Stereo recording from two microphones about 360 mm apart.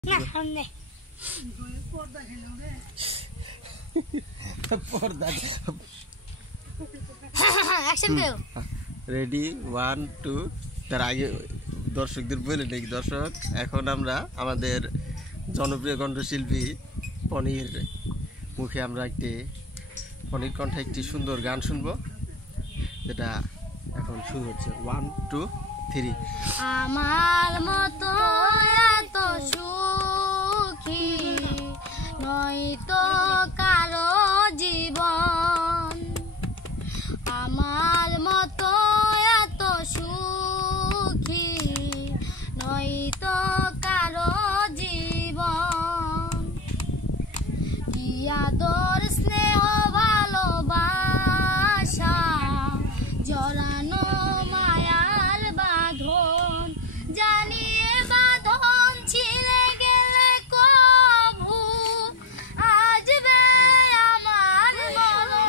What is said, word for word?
না সামনে পর্দা খেলো রে পর্দা অ্যাকশন দাও রেডি ওয়ান টু তার আগে দর্শকদের বলে নেই দর্শক এখন আমরা আমাদের জনপ্রিয় কণ্ঠশিল্পী পনির মুখে আমরা একটি পনির কণ্ঠে একটি সুন্দর গান শুনবো যেটা এখন শুরু হচ্ছে ওয়ান টু থ্রি আমার মতো এত সুখী নয়তো কারো জীবন আমার মতো এত সুখী নয়তো কারো জীবন কি আদর স্নেহ ভালোবাসা জড়ানো মায়ার বাঁধন জানিয়ে বাঁধন ছিঁড়ে গেলে কবু আসবে আমার মরণ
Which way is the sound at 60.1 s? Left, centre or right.
Left.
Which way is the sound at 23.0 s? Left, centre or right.
Centre.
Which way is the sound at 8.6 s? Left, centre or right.
Centre.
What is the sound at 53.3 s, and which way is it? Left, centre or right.
Female singing, centre.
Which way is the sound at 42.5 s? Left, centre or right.
Centre.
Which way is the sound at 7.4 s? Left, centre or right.
Centre.